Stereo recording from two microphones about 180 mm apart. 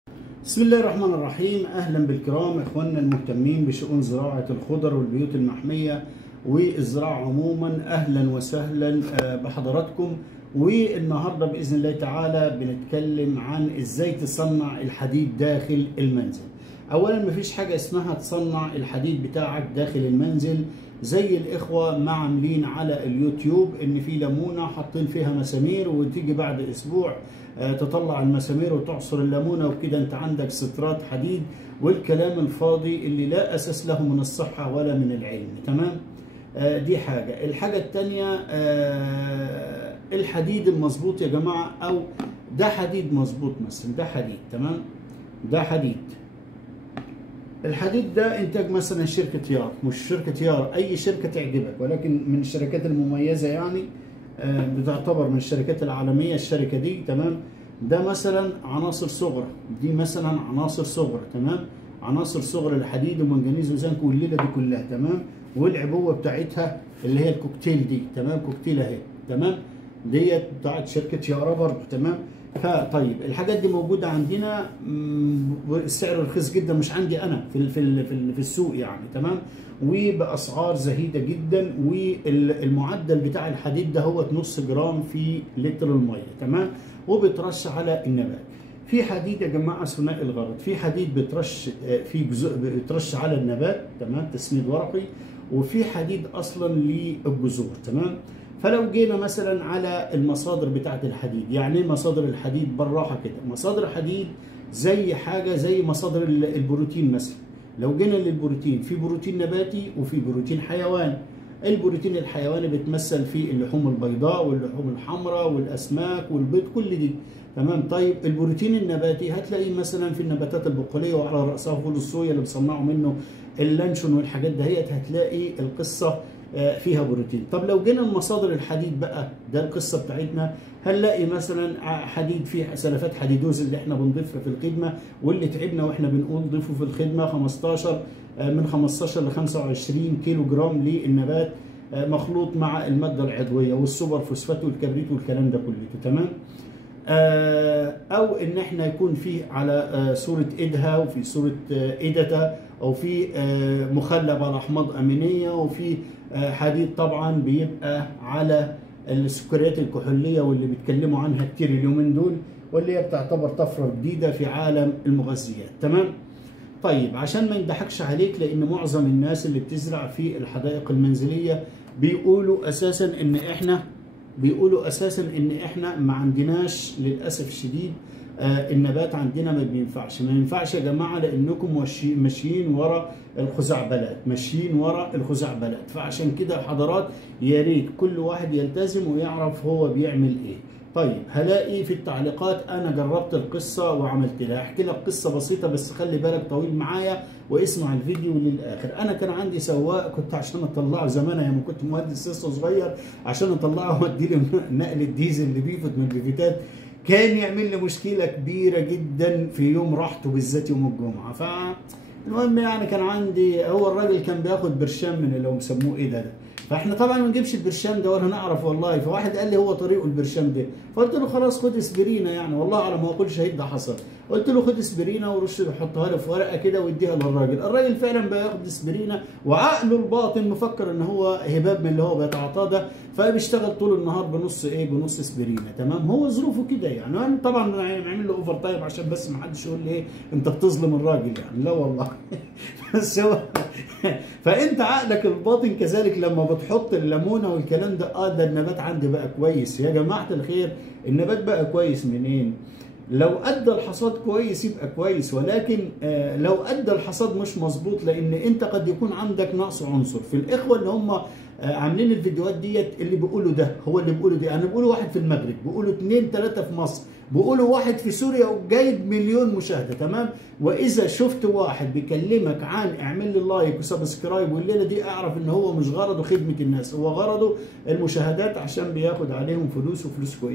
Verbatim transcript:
بسم الله الرحمن الرحيم. اهلا بالكرام اخواننا المهتمين بشؤون زراعه الخضر والبيوت المحميه والزراعه عموما، اهلا وسهلا بحضراتكم. والنهارده باذن الله تعالى بنتكلم عن ازاي تصنع الحديد داخل المنزل. اولا مفيش حاجه اسمها تصنع الحديد بتاعك داخل المنزل زي الاخوه ما عاملين على اليوتيوب ان في ليمونه حاطين فيها مسامير وتيجي بعد اسبوع تطلع المسامير وتعصر الليمونه وكده انت عندك سترات حديد، والكلام الفاضي اللي لا اساس له من الصحه ولا من العلم. تمام؟ آه دي حاجه. الحاجه الثانيه آه الحديد المظبوط يا جماعه، او ده حديد مظبوط مثلا، ده حديد تمام، ده حديد. الحديد ده انتاج مثلا شركه يار، مش شركه يار، اي شركه تعجبك، ولكن من الشركات المميزه يعني آه بتعتبر من الشركات العالميه الشركه دي. تمام؟ ده مثلا عناصر صغرى، دي مثلا عناصر صغرى. تمام؟ عناصر صغرى للحديد ومنجنيز وزنك والليله دي كلها. تمام؟ والعبوه بتاعتها اللي هي الكوكتيل دي. تمام؟ كوكتيل اهي. تمام؟ ديت بتاعت شركه يارا برضه. تمام؟ فطيب الحاجات دي موجوده عندنا بسعر رخيص جدا، مش عندي انا في في في السوق يعني. تمام؟ وباسعار زهيده جدا، والمعدل بتاع الحديد ده هو نص جرام في لتر الميه. تمام؟ وبيترش على النبات. في حديد يا جماعه ثنائي الغرض، في حديد بيترش في جزء بيترش على النبات. تمام؟ تسميد ورقي، وفي حديد اصلا للجذور. تمام؟ فلو جينا مثلا على المصادر بتاعه الحديد، يعني ايه مصادر الحديد؟ بالراحه كده، مصادر الحديد زي حاجه زي مصادر البروتين مثلا. لو جينا للبروتين، في بروتين نباتي وفي بروتين حيواني. البروتين الحيواني بيتمثل في اللحوم البيضاء واللحوم الحمراء والاسماك والبيض، كل دي. تمام؟ طيب البروتين النباتي هتلاقيه مثلا في النباتات البقوليه، وعلى راسها فول الصويا اللي بيصنعوا منه اللانشون والحاجات دهيت، هتلاقي القصه فيها بروتين. طب لو جينا لمصادر الحديد بقى، ده القصه بتاعتنا، هنلاقي مثلا حديد فيه سلفات حديدوز اللي احنا بنضيفها في الخدمه، واللي تعبنا واحنا بنقول ضيفوا في الخدمه خمستاشر من خمستاشر ل خمسة وعشرين كيلو جرام للنبات مخلوط مع الماده العضويه والسوبر فوسفات والكبريت والكلام ده كله. تمام؟ او ان احنا يكون فيه على صوره ايدها وفي صوره ايدتا، او في مخلب على احماض امينيه، وفي حديد طبعا بيبقى على السكريات الكحوليه واللي بيتكلموا عنها كتير اليومين دول، واللي هي بتعتبر طفره جديده في عالم المغذيات. تمام؟ طيب عشان ما يضحكش عليك، لان معظم الناس اللي بتزرع في الحدائق المنزليه بيقولوا اساسا ان احنا بيقولوا اساسا ان احنا ما عندناش للاسف الشديد آه النبات عندنا ما بينفعش. ما ينفعش يا جماعه لانكم ماشيين ورا الخزعبلات، ماشيين ورا الخزعبلات. فعشان كده حضرات يا ريت كل واحد يلتزم ويعرف هو بيعمل ايه. طيب هلاقي في التعليقات انا جربت القصه وعملت لها. احكي لك قصه بسيطه بس خلي بالك طويل معايا واسمع الفيديو للاخر. انا كان عندي سواق كنت عشان اطلعه زمان ايام كنت مهندس لسه صغير، عشان اطلعه وادي له نقل الديزل اللي بيفوت من البيفيتات، كان يعمل لي مشكله كبيره جدا في يوم راحته بالذات يوم الجمعه. فالمهم يعني كان عندي، هو الراجل كان بياخد برشام من اللي هو مسموه ايه ده, ده. فاحنا طبعا ما نجيبش البرشام ده ولا نعرف والله. فواحد قال لي هو طريقه البرشام ده، فقلت له خلاص خد اسبرينا، يعني والله على ما اقول شهيد ده حصل. قلت له خد اسبرينا ورش حطها له في ورقه كده واديها للراجل. الراجل فعلا بياخد اسبرينا وعقله الباطن مفكر ان هو هباب من اللي هو بيتعاطاه ده، فبيشتغل طول النهار بنص ايه بنص اسبرينا. تمام؟ هو ظروفه كده يعني. انا طبعا بعمل له اوفر تايم عشان بس ما حدش يقول لي ايه انت بتظلم الراجل يعني، لا والله. بس هو فانت عقلك الباطن كذلك لما بتحط الليمونه والكلام ده، اه ده النبات عندي بقى كويس. يا جماعه الخير النبات بقى كويس منين؟ لو ادى الحصاد كويس يبقى كويس، ولكن آه لو ادى الحصاد مش مظبوط، لان انت قد يكون عندك نقص عنصر. في الاخوه اللي هم آه عاملين الفيديوهات ديت اللي بيقولوا ده هو اللي بيقولوا دي، انا بقوله واحد في المغرب، بقوله اثنين ثلاثه في مصر، بقوله واحد في سوريا وجايب مليون مشاهده. تمام؟ واذا شفت واحد بيكلمك عن اعمل لي لايك وسبسكرايب والليله دي، اعرف ان هو مش غرضه خدمه الناس، هو غرضه المشاهدات عشان بياخد عليهم فلوس وفلوس كويسه.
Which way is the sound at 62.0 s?
20° left (ahead or behind).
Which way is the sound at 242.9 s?
15° left (ahead or behind).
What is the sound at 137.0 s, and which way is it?
A man's voice, 15° left (ahead or behind).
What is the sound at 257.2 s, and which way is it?
Speech, 15° left (ahead or behind).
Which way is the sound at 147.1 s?
20° left (ahead or behind).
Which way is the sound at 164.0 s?
20° left (ahead or behind).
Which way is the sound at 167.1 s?
20° left (ahead or behind).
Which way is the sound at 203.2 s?
20° left (ahead or behind).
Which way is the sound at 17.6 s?
20° left (ahead or behind).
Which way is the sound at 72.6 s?
15° left (ahead or behind).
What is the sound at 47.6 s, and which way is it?
Speech, 15° left (ahead or behind).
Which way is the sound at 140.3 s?
20° left (ahead or behind).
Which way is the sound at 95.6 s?
20° left (ahead or behind).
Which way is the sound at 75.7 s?
20° left (ahead or behind).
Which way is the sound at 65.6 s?
20° left (ahead or behind).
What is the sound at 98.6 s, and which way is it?
A man's voice, 15° left (ahead or behind).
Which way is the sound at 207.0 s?
15° left (ahead or behind).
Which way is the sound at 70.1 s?
25° left (ahead or behind).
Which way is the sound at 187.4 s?
20° left (ahead or behind).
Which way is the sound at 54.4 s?
15° left (ahead or behind).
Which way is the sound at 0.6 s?
20° left (ahead or behind).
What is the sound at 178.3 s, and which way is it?
Speech, 20° left (ahead or behind).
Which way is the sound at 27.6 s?
20° left (ahead or behind).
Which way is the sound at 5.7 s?
20° left (ahead or behind).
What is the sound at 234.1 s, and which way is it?
Speech, 20° left (ahead or behind).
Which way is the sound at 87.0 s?
20° left (ahead or behind).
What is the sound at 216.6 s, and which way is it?
A man's voice, 20° left (ahead or behind).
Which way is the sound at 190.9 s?
20° left (ahead or behind).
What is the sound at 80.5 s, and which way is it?
Speech, 15° left (ahead or behind).